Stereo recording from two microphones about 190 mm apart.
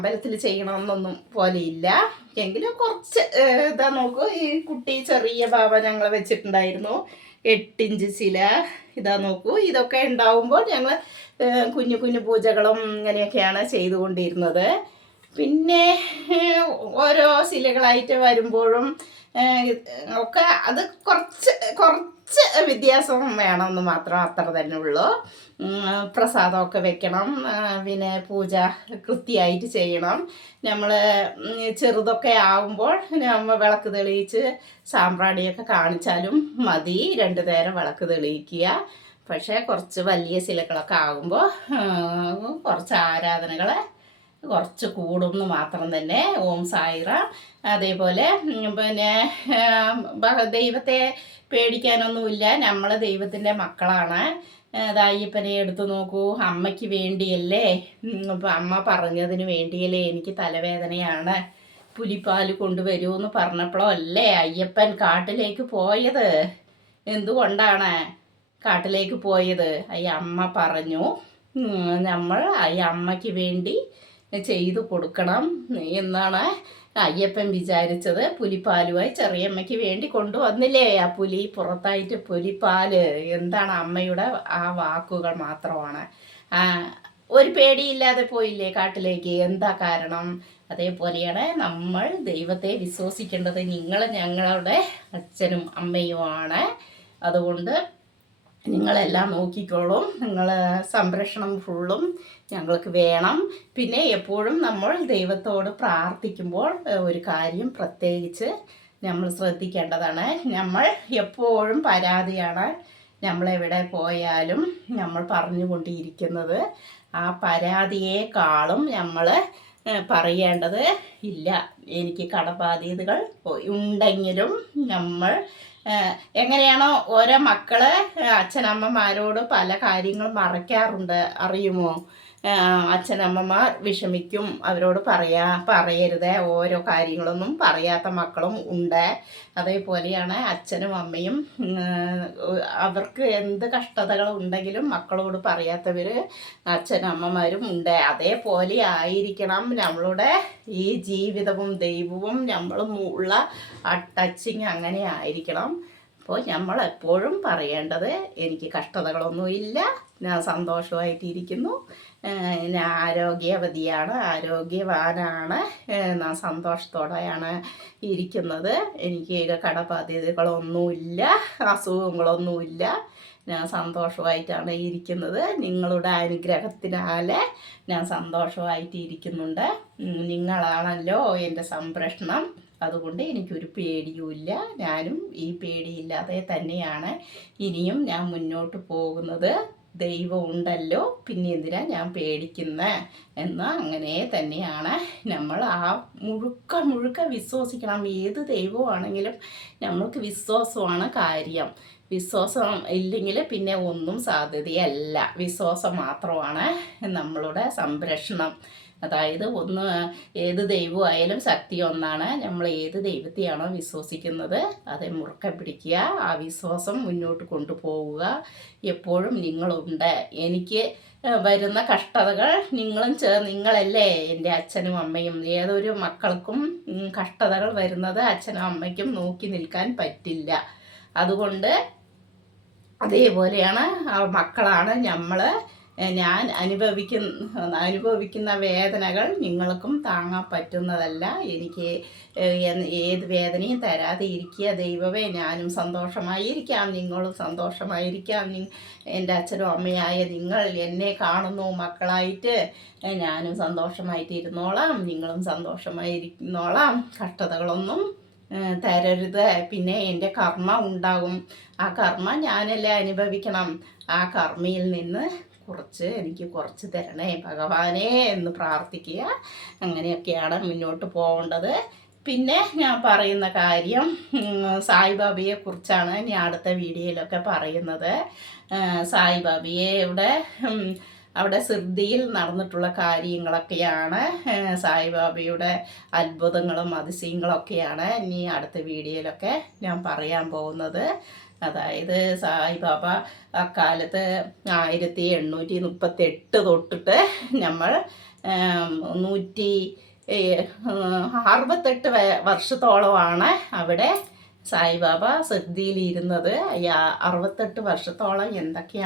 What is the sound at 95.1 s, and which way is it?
Speech, 30° right (ahead or behind).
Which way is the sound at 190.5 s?
25° right (ahead or behind).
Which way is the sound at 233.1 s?
20° right (ahead or behind).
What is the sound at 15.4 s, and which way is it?
Child singing, 25° right (ahead or behind).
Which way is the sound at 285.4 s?
25° right (ahead or behind).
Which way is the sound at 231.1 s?
20° right (ahead or behind).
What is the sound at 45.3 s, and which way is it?
Speech, 25° right (ahead or behind).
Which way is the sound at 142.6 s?
20° right (ahead or behind).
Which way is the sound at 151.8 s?
30° right (ahead or behind).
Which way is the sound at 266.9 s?
20° right (ahead or behind).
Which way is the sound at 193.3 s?
25° right (ahead or behind).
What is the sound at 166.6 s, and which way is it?
Speech, 20° right (ahead or behind).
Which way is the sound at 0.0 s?
20° right (ahead or behind).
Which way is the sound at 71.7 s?
25° right (ahead or behind).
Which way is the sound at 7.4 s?
50° right (ahead or behind).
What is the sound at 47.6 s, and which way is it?
Speech, 25° right (ahead or behind).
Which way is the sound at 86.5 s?
25° right (ahead or behind).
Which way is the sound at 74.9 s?
20° right (ahead or behind).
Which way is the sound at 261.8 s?
25° right (ahead or behind).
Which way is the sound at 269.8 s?
25° right (ahead or behind).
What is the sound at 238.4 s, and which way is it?
A woman's voice, 25° right (ahead or behind).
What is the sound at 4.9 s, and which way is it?
Child singing, 25° right (ahead or behind).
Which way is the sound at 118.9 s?
25° right (ahead or behind).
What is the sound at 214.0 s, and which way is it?
A woman's voice, 25° right (ahead or behind).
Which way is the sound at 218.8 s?
25° right (ahead or behind).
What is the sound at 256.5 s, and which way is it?
A woman's voice, 25° right (ahead or behind).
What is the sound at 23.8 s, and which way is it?
Speech, 20° right (ahead or behind).